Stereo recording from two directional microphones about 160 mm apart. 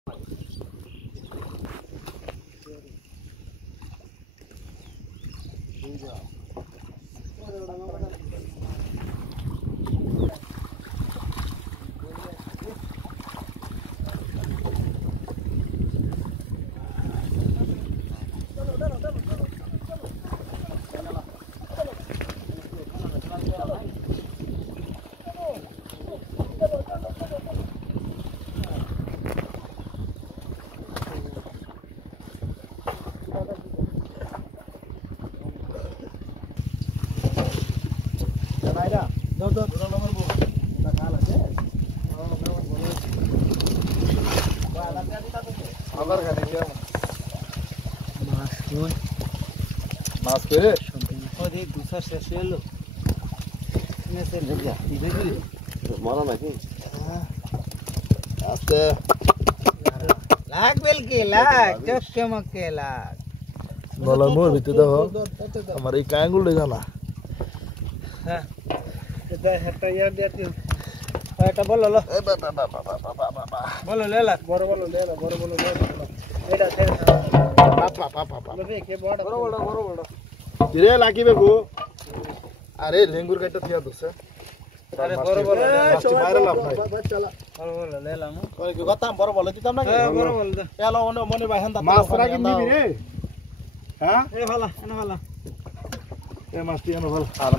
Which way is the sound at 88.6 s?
45° left (ahead or behind).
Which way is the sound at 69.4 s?
40° right (ahead or behind).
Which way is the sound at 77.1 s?
25° left (ahead or behind).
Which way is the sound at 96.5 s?
50° left (ahead or behind).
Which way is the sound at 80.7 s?
45° left (ahead or behind).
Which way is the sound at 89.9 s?
55° left (ahead or behind).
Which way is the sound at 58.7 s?
45° left (ahead or behind).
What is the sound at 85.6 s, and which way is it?
Speech, 55° right (ahead or behind).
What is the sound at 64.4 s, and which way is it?
Speech, 30° left (ahead or behind).